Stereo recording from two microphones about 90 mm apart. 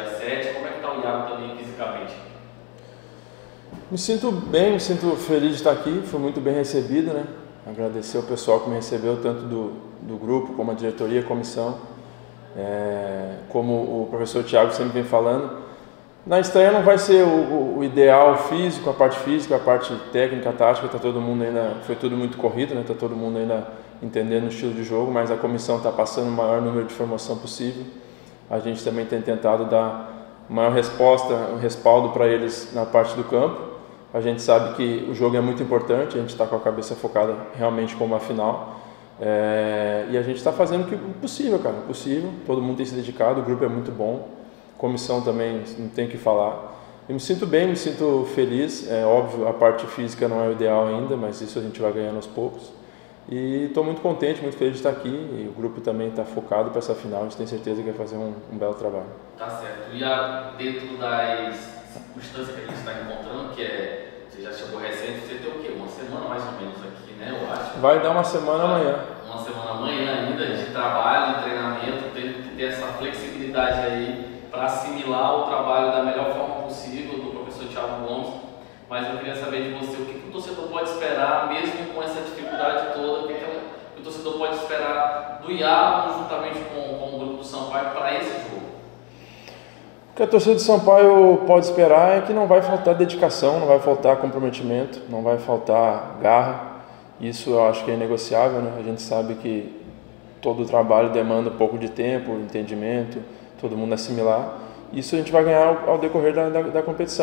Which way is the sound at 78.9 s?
15° left (ahead or behind).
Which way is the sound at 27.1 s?
10° left (ahead or behind).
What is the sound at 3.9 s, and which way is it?
A man's voice, 10° left (ahead or behind).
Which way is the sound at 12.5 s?
25° left (ahead or behind).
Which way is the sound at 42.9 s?
20° left (ahead or behind).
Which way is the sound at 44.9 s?
10° left (ahead or behind).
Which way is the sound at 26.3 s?
25° left (ahead or behind).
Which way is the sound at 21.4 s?
20° left (ahead or behind).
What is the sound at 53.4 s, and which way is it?
A man's voice, 20° left (ahead or behind).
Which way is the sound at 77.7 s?
20° left (ahead or behind).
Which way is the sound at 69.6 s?
15° left (ahead or behind).